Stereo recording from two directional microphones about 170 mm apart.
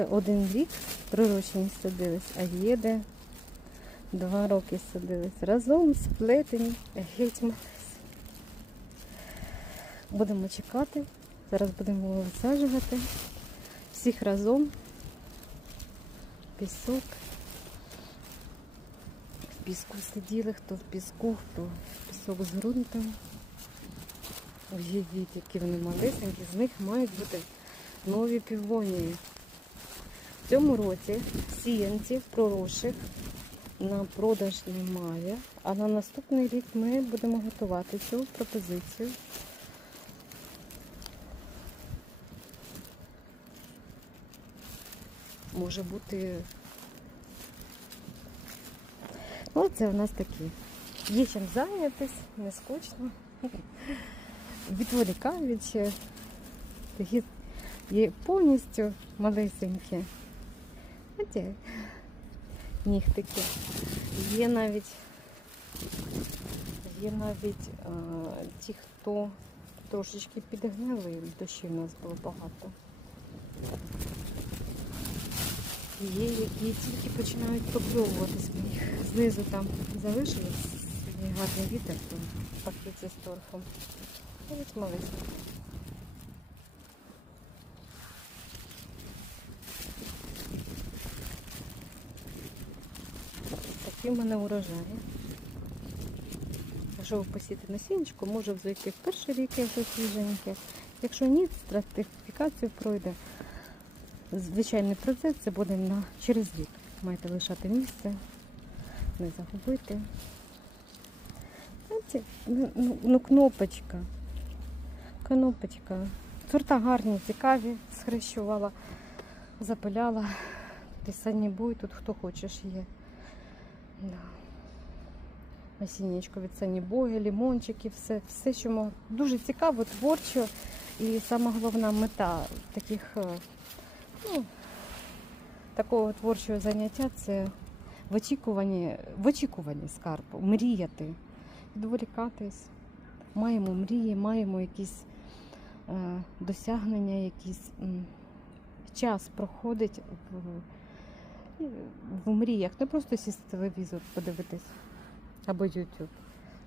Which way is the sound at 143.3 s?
Centre (ahead or behind).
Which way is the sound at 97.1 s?
5° left (ahead or behind).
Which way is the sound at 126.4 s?
5° right (ahead or behind).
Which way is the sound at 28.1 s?
5° left (ahead or behind).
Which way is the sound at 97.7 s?
5° right (ahead or behind).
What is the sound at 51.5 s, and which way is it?
Speech, 5° right (ahead or behind).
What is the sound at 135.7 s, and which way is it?
Speech, 5° right (ahead or behind).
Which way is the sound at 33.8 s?
10° left (ahead or behind).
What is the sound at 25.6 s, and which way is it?
Speech, centre (ahead or behind).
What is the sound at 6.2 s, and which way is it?
Speech, 20° left (ahead or behind).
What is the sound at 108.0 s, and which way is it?
Speech, 10° left (ahead or behind).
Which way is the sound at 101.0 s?
5° right (ahead or behind).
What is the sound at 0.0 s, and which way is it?
A woman's voice, 5° left (ahead or behind).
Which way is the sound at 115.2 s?
5° left (ahead or behind).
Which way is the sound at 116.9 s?
Centre (ahead or behind).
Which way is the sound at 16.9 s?
5° left (ahead or behind).